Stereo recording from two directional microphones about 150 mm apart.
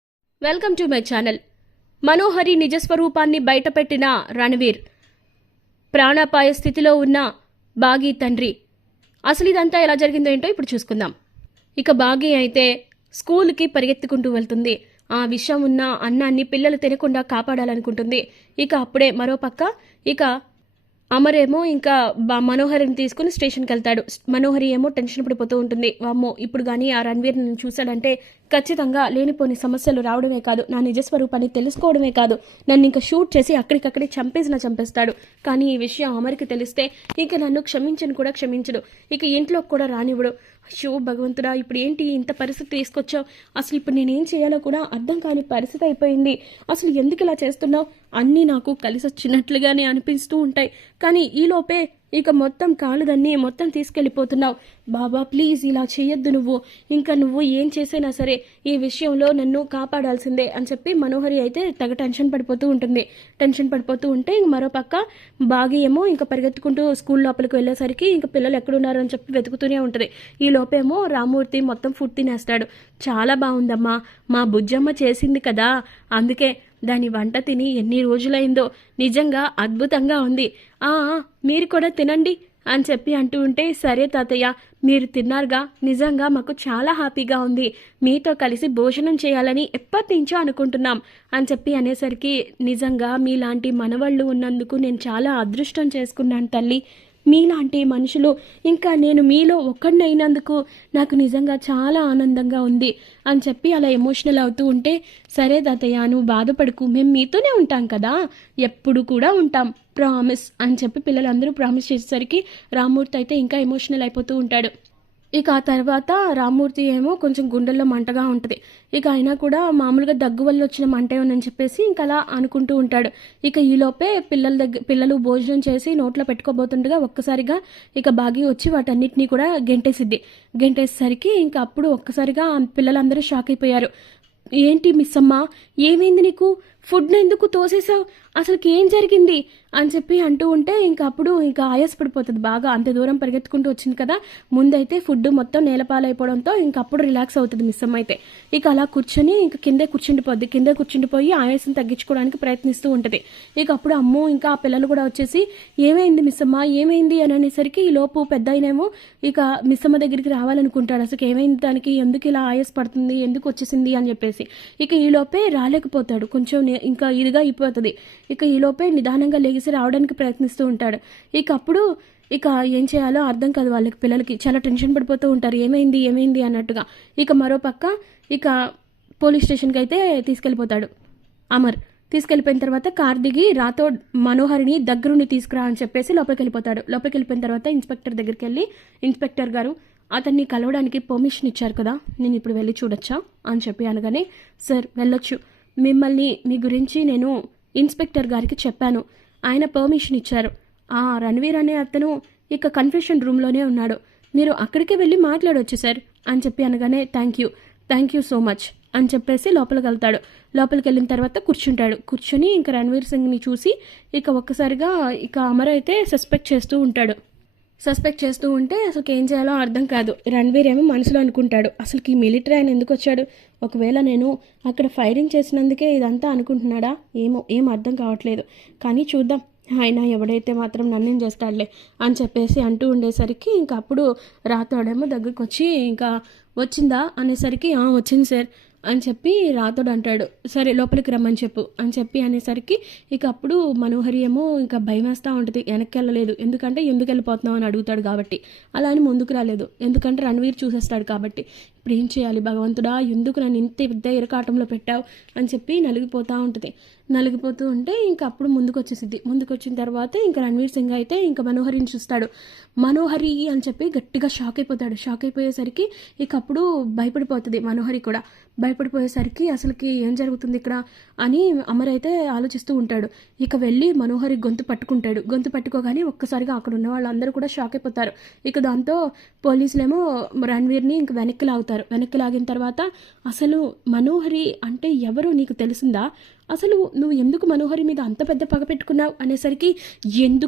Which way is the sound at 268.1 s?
20° right (ahead or behind).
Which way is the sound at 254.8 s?
65° right (ahead or behind).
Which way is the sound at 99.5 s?
35° right (ahead or behind).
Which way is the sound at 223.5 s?
60° right (ahead or behind).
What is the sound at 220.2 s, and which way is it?
Speech, 60° right (ahead or behind).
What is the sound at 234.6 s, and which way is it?
A woman's voice, 20° right (ahead or behind).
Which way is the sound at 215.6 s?
40° right (ahead or behind).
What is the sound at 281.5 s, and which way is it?
A woman's voice, 40° right (ahead or behind).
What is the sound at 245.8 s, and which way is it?
Speech, 50° right (ahead or behind).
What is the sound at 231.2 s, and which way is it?
A woman's voice, 45° right (ahead or behind).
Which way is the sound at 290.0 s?
50° right (ahead or behind).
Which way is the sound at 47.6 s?
30° right (ahead or behind).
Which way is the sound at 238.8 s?
50° right (ahead or behind).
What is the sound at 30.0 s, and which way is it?
A woman's voice, 15° right (ahead or behind).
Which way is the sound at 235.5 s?
70° right (ahead or behind).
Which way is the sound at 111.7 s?
35° right (ahead or behind).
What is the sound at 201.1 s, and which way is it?
A woman's voice, 20° right (ahead or behind).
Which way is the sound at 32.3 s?
25° right (ahead or behind).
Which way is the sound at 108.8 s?
50° right (ahead or behind).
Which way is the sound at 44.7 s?
30° right (ahead or behind).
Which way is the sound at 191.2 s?
25° right (ahead or behind).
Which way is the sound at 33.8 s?
25° right (ahead or behind).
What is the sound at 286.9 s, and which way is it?
A woman's voice, 25° right (ahead or behind).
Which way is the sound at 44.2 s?
20° right (ahead or behind).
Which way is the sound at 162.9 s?
15° right (ahead or behind).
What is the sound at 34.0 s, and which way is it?
A woman's voice, 15° right (ahead or behind).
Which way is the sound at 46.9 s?
10° right (ahead or behind).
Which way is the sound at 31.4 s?
35° right (ahead or behind).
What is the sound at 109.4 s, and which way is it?
Speech, 15° right (ahead or behind).